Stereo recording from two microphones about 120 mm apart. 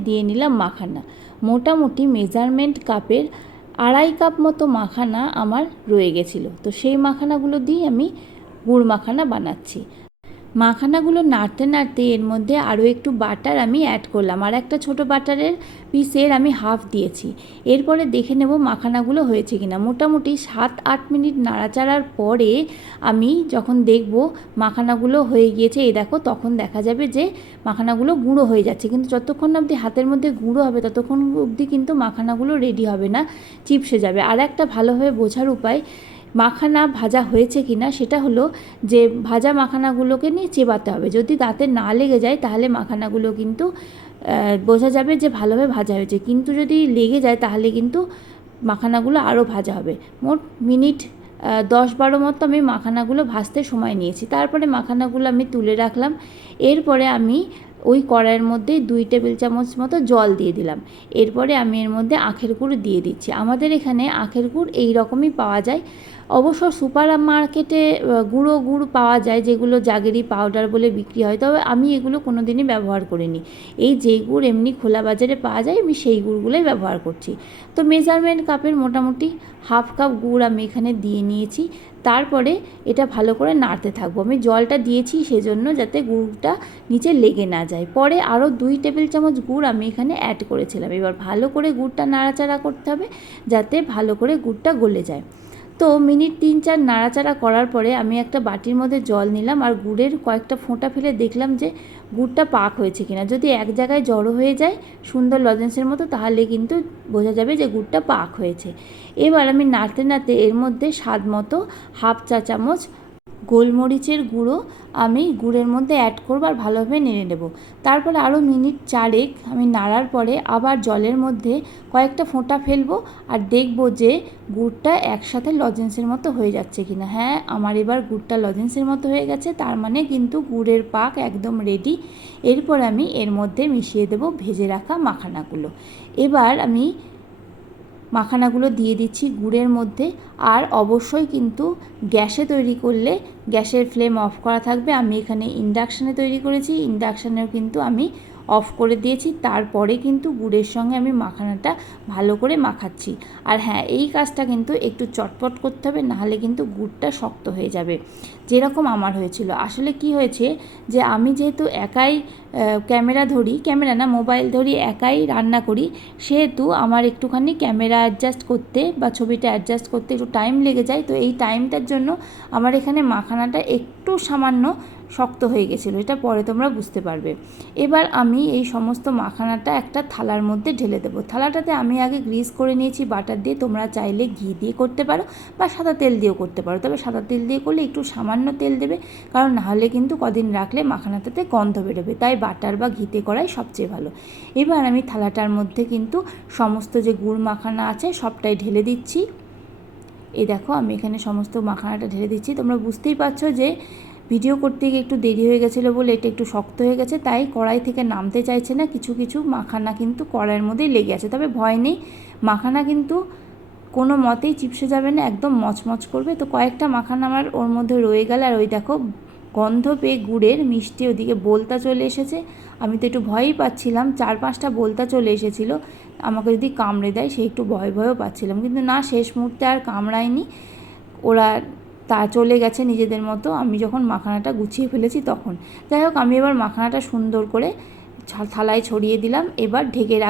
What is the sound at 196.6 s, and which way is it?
A woman's voice, 25° right (ahead or behind).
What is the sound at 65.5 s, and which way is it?
A woman's voice, 40° right (ahead or behind).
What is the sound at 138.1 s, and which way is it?
A woman's voice, 40° right (ahead or behind).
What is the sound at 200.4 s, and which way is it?
A woman's voice, 30° right (ahead or behind).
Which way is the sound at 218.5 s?
25° right (ahead or behind).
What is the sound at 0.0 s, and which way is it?
A woman's voice, 45° right (ahead or behind).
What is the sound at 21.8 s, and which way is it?
A woman's voice, 45° right (ahead or behind).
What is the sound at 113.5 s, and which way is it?
A woman's voice, 45° right (ahead or behind).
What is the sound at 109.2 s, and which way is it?
A woman's voice, 35° right (ahead or behind).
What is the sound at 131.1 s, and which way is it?
A woman's voice, 35° right (ahead or behind).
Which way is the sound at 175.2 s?
30° right (ahead or behind).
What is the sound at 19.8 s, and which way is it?
A woman's voice, 30° right (ahead or behind).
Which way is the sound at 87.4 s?
45° right (ahead or behind).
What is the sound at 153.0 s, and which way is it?
A woman's voice, 35° right (ahead or behind).